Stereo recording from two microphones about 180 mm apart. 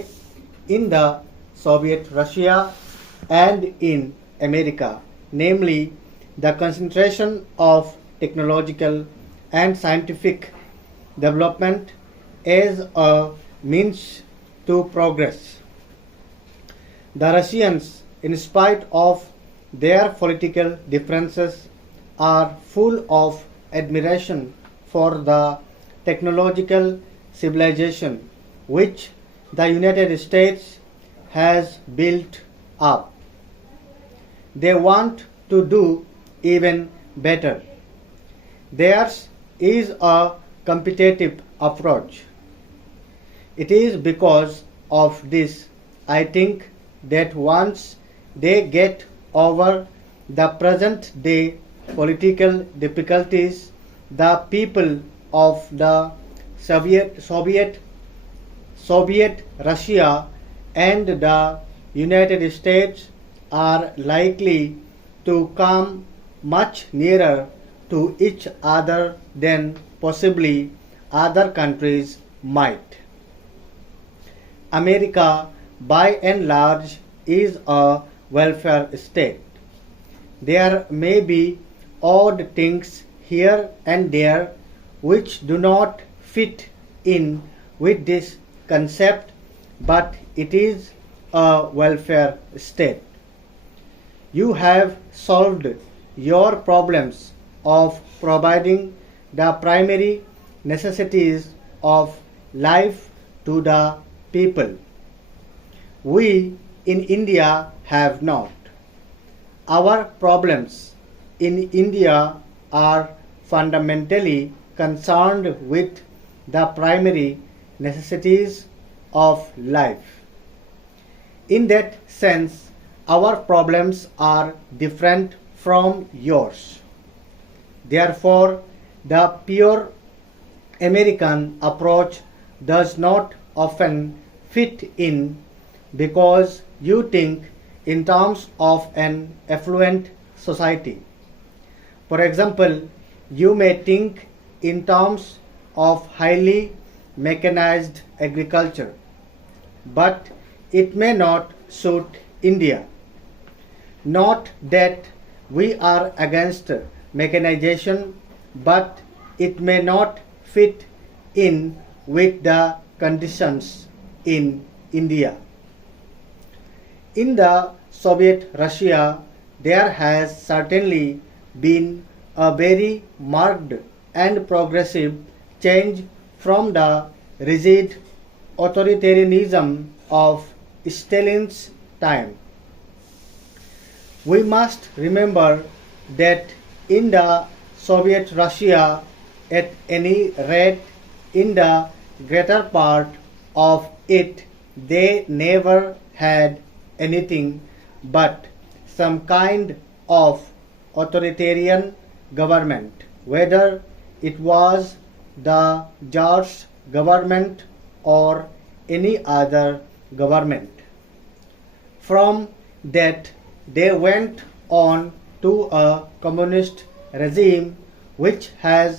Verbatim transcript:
in the Soviet Russia and in America, namely the concentration of technological and scientific development as a means to progress. The Russians, in spite of their political differences, are full of admiration for the technological civilization which the United States has built up. They want to do even better. Theirs is a competitive approach. It is because of this, I think, that once they get over the present day political difficulties, the people of the Soviet, Soviet, Soviet Russia and the United States are likely to come much nearer to each other than possibly other countries might. America, by and large, is a welfare state. There may be odd things here and there which do not fit in with this concept, but it is a welfare state. You have solved your problems of providing the primary necessities of life to the people. We in India have not. Our problems in India are fundamentally concerned with the primary necessities of life. In that sense, our problems are different from yours. Therefore, the pure American approach does not often fit in because you think in terms of an affluent society. For example, you may think in terms of highly mechanized agriculture, but it may not suit India. Not that we are against mechanization, but it may not fit in with the conditions in India. In the Soviet Russia, there has certainly been a very marked and progressive change from the rigid authoritarianism of Stalin's time. We must remember that in the Soviet Russia, at any rate in the greater part of it, they never had anything but some kind of authoritarian government, whether it was the Tsar's government or any other government. From that, they went on to a communist regime which has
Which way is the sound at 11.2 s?
40° right (ahead or behind).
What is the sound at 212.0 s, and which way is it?
Speech, 45° right (ahead or behind).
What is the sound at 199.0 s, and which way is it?
Speech, 45° right (ahead or behind).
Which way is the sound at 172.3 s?
45° right (ahead or behind).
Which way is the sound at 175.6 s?
45° right (ahead or behind).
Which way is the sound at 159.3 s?
45° right (ahead or behind).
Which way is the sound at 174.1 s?
45° right (ahead or behind).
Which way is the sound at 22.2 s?
40° right (ahead or behind).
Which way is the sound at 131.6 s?
45° right (ahead or behind).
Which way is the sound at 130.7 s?
45° right (ahead or behind).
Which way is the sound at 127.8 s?
45° right (ahead or behind).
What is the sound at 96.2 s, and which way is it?
Speech, 40° right (ahead or behind).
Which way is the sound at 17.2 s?
40° right (ahead or behind).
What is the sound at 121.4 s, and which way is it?
Speech, 45° right (ahead or behind).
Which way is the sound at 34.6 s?
40° right (ahead or behind).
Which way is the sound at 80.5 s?
40° right (ahead or behind).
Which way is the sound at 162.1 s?
45° right (ahead or behind).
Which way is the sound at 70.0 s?
40° right (ahead or behind).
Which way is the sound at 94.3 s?
40° right (ahead or behind).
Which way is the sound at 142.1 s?
45° right (ahead or behind).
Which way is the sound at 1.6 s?
40° right (ahead or behind).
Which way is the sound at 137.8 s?
45° right (ahead or behind).